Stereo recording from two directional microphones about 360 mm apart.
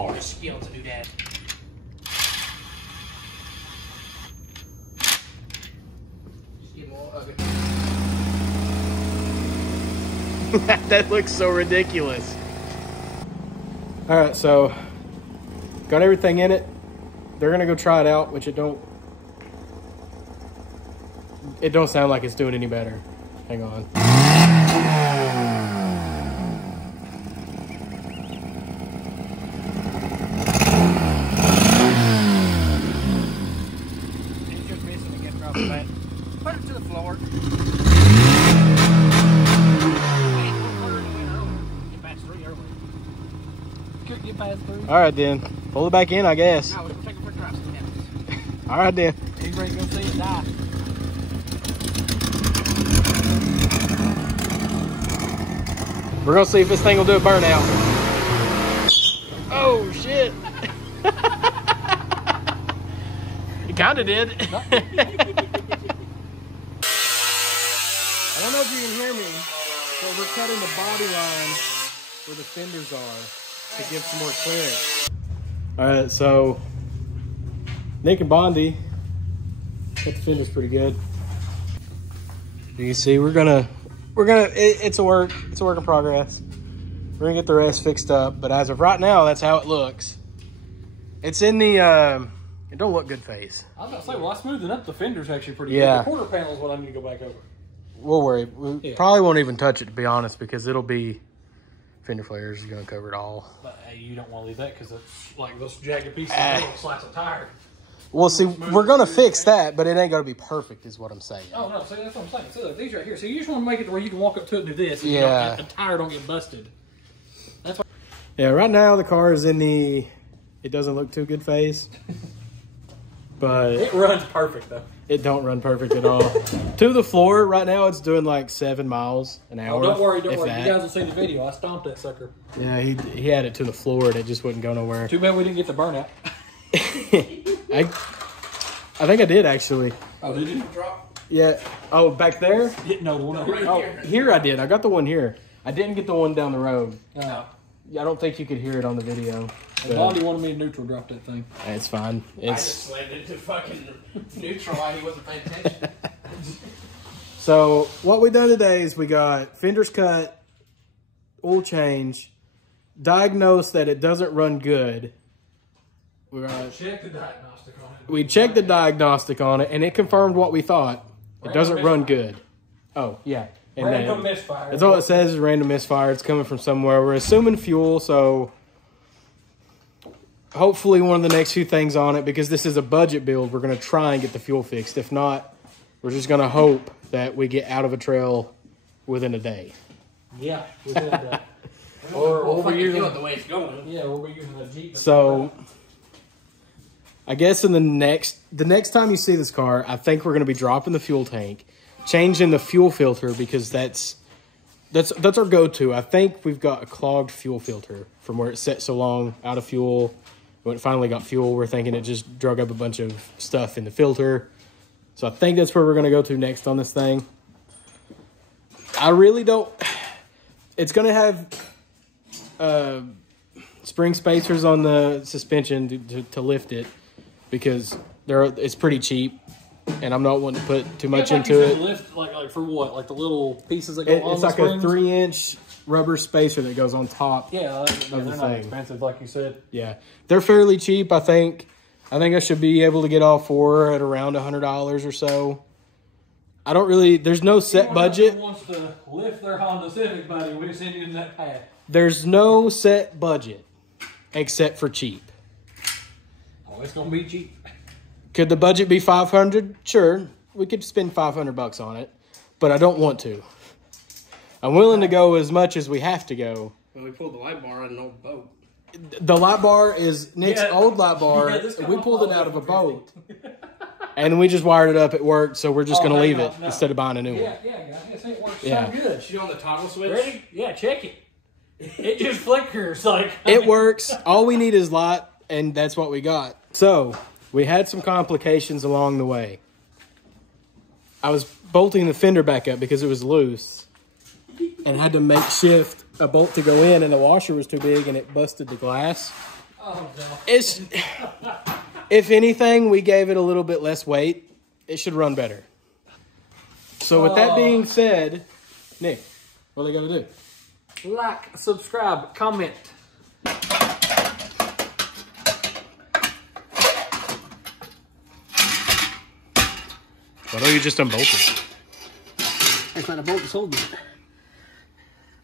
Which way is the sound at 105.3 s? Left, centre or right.
Left.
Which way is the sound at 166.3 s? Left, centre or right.
Centre.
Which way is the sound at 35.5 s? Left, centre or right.
Centre.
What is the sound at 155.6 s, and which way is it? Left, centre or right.
Speech, centre.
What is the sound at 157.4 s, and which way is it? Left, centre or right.
Speech, centre.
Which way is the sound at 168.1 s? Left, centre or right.
Centre.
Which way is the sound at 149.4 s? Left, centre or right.
Right.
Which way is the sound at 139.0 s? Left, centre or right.
Centre.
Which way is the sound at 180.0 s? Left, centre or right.
Centre.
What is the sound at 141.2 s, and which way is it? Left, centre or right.
Speech, centre.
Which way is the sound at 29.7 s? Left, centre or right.
Centre.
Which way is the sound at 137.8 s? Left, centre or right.
Centre.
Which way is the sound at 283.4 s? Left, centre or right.
Centre.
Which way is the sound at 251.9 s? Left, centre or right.
Centre.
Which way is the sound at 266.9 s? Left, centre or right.
Right.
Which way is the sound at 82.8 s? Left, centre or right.
Centre.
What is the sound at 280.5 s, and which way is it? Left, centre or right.
A man's voice, centre.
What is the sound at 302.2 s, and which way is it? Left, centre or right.
A man's voice, centre.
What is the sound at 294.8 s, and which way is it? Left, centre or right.
Speech, centre.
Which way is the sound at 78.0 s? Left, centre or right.
Centre.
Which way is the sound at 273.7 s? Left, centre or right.
Centre.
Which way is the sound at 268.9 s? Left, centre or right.
Centre.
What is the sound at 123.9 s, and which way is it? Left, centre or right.
Speech, centre.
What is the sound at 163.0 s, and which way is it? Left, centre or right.
A man's voice, centre.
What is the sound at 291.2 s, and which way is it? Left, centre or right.
A man's voice, centre.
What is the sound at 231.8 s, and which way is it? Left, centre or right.
Speech, right.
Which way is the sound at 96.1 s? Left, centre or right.
Left.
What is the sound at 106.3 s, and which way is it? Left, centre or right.
A man's voice, centre.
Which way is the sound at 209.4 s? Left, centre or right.
Centre.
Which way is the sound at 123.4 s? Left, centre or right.
Centre.